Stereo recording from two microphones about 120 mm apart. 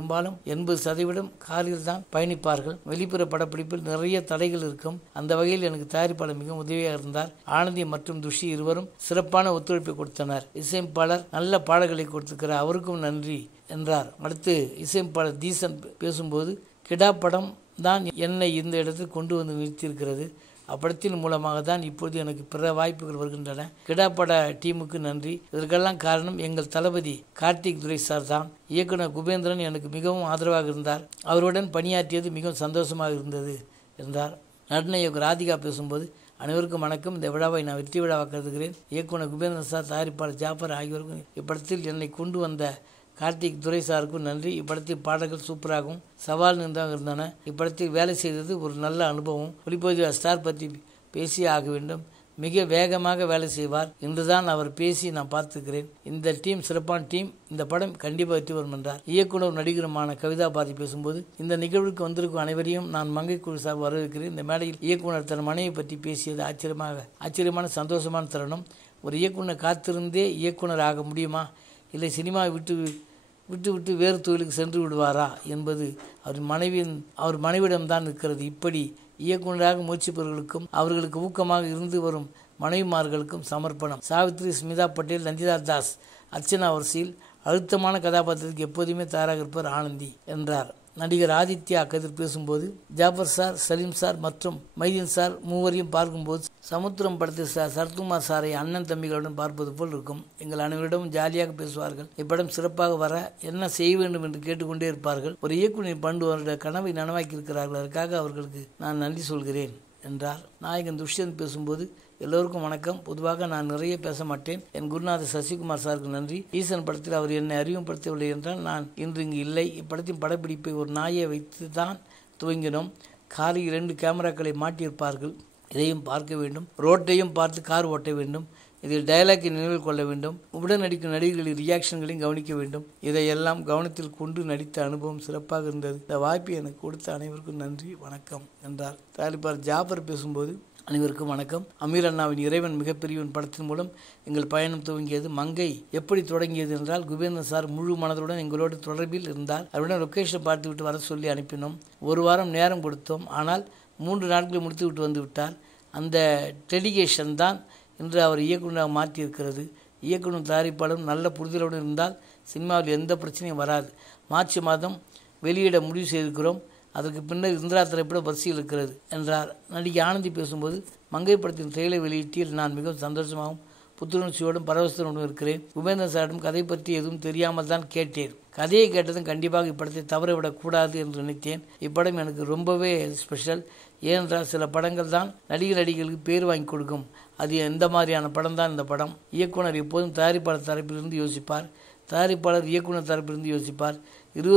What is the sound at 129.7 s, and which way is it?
A man's voice, 5° left (ahead or behind).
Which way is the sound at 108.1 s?
5° right (ahead or behind).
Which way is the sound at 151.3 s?
10° left (ahead or behind).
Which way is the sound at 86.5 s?
20° left (ahead or behind).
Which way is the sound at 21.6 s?
15° left (ahead or behind).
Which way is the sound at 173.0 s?
10° left (ahead or behind).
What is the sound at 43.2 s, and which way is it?
A man's voice, 10° left (ahead or behind).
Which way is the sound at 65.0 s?
15° left (ahead or behind).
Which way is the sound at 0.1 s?
10° left (ahead or behind).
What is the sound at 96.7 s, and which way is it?
A man's voice, 5° right (ahead or behind).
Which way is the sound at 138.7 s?
5° left (ahead or behind).